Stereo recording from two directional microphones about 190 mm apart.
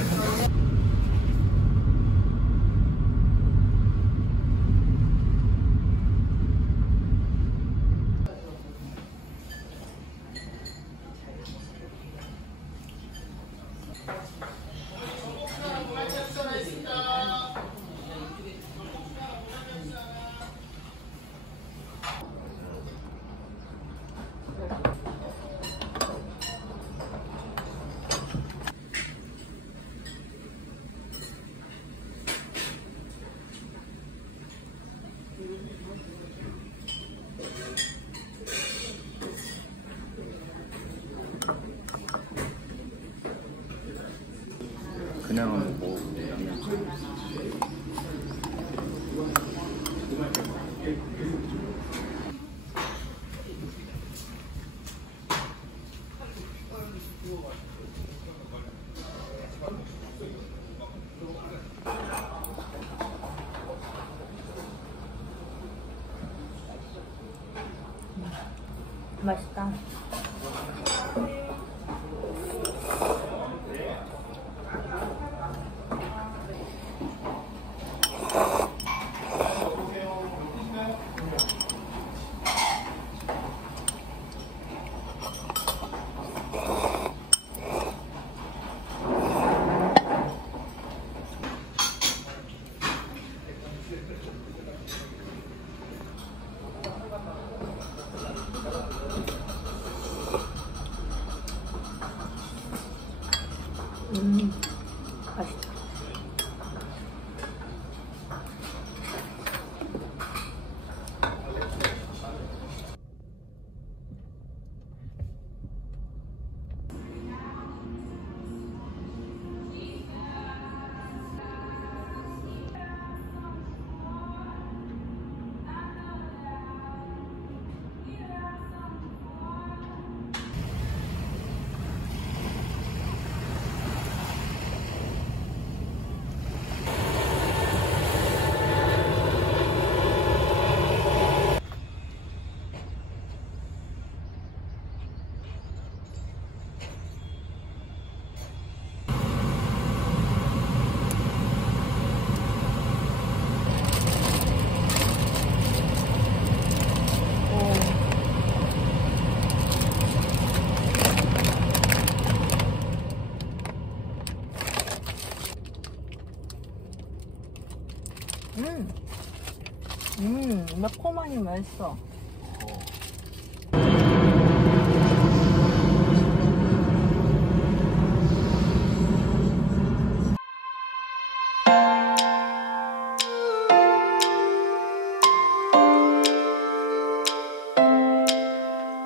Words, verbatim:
그냥 한번 먹어볼게요. 맛있다. 음, 맛있다. 음, 음, 매콤하니 맛있어.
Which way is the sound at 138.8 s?
30° left (ahead or behind).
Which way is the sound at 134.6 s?
45° left (ahead or behind).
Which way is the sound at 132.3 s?
45° left (ahead or behind).